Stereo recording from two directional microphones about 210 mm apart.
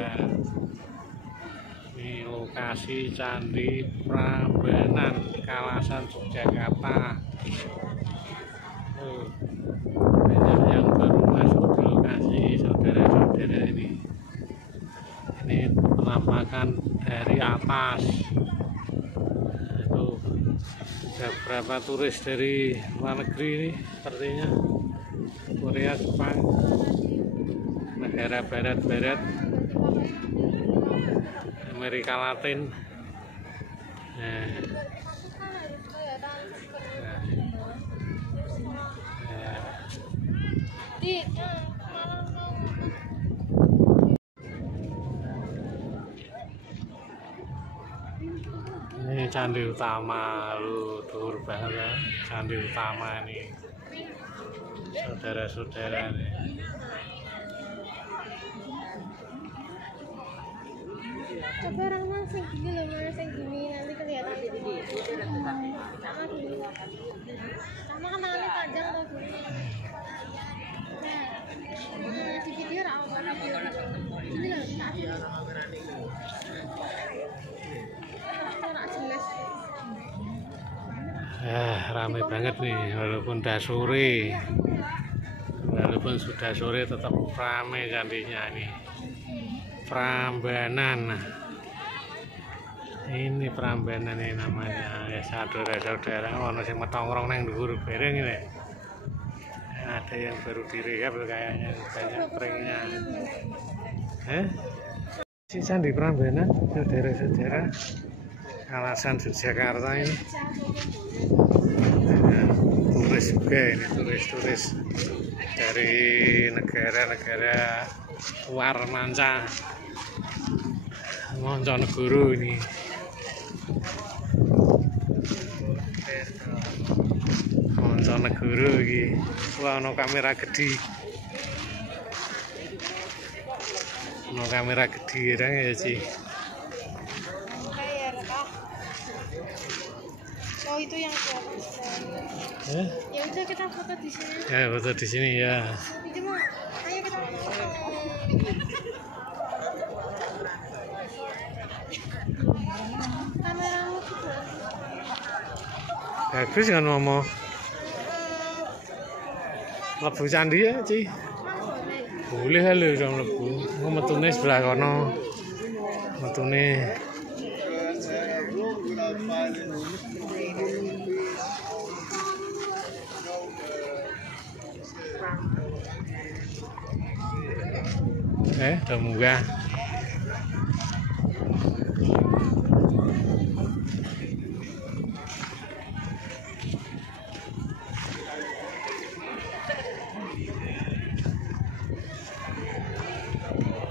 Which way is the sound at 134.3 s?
15° left (ahead or behind).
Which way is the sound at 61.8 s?
45° right (ahead or behind).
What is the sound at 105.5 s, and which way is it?
Speech, 5° left (ahead or behind).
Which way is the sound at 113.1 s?
10° left (ahead or behind).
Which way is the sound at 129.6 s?
10° left (ahead or behind).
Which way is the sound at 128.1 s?
15° left (ahead or behind).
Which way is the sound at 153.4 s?
25° right (ahead or behind).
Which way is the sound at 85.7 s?
5° right (ahead or behind).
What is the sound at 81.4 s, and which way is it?
Speech, 5° right (ahead or behind).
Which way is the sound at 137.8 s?
35° left (ahead or behind).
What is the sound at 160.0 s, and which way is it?
Speech, 15° left (ahead or behind).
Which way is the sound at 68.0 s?
60° right (ahead or behind).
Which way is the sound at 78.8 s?
50° right (ahead or behind).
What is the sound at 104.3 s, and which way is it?
Speech, 10° right (ahead or behind).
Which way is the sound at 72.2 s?
55° right (ahead or behind).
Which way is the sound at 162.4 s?
20° left (ahead or behind).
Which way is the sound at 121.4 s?
25° left (ahead or behind).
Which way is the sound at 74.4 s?
50° right (ahead or behind).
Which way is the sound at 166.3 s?
15° left (ahead or behind).